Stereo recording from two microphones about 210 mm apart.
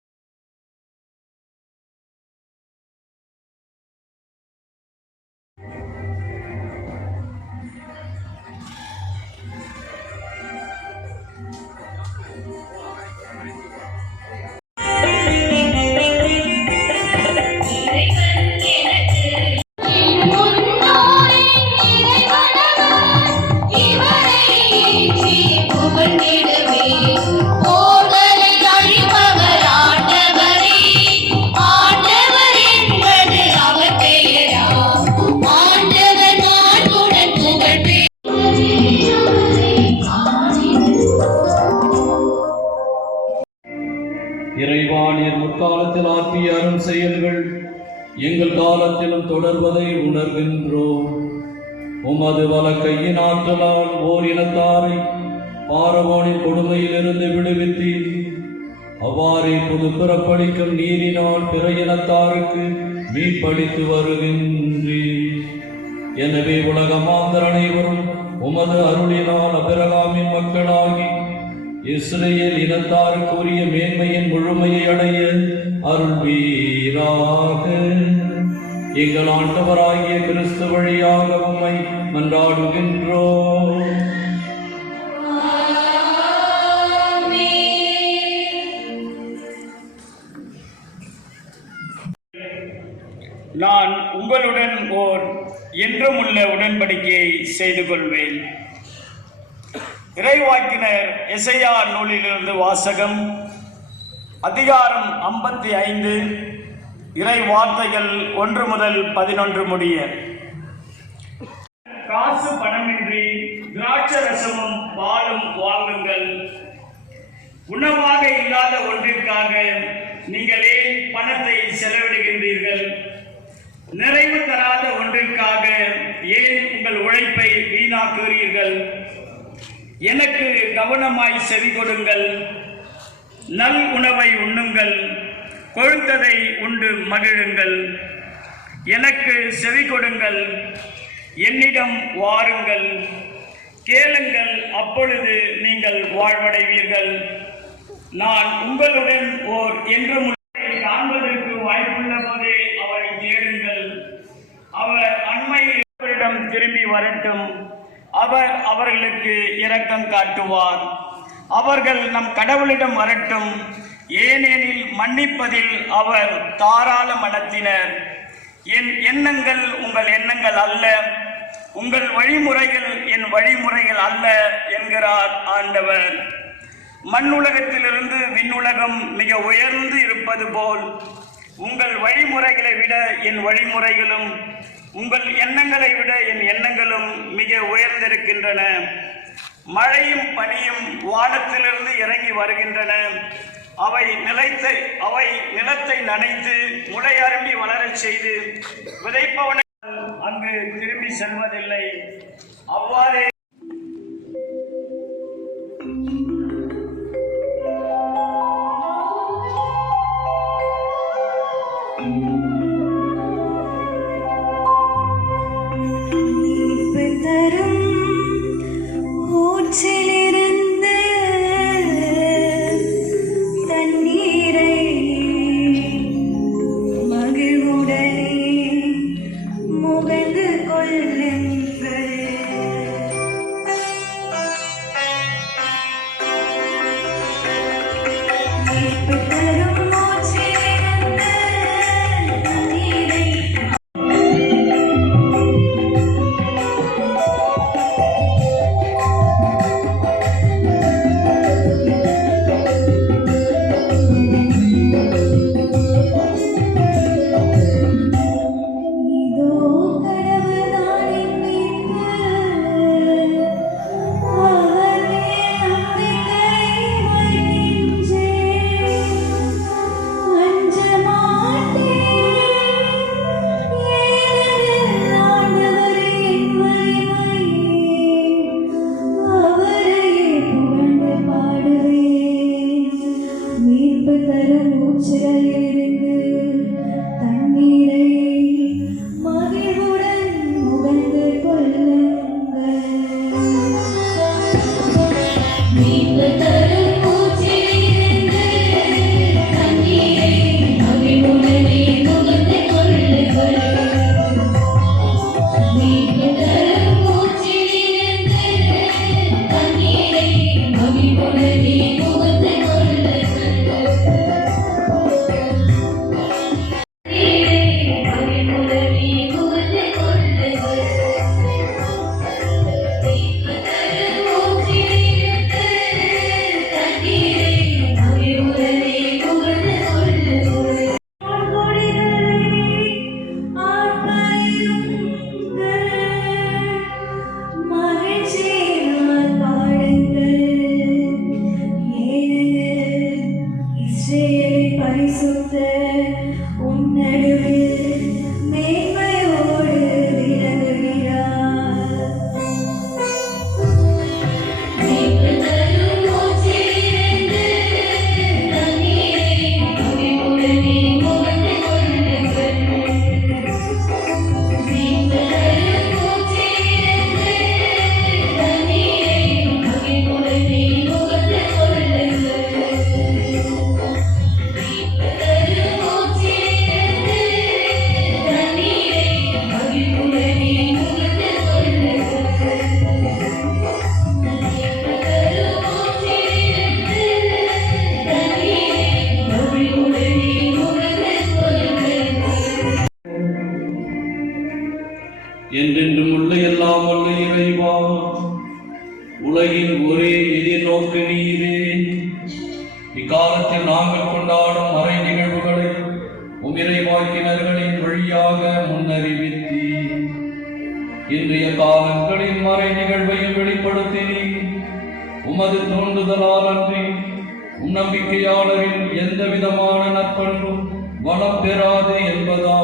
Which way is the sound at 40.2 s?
30° left (ahead or behind).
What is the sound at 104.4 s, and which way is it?
A man's voice, 25° right (ahead or behind).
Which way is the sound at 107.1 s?
15° right (ahead or behind).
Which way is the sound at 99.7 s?
35° right (ahead or behind).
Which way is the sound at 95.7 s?
55° right (ahead or behind).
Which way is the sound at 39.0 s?
25° left (ahead or behind).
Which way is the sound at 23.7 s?
15° right (ahead or behind).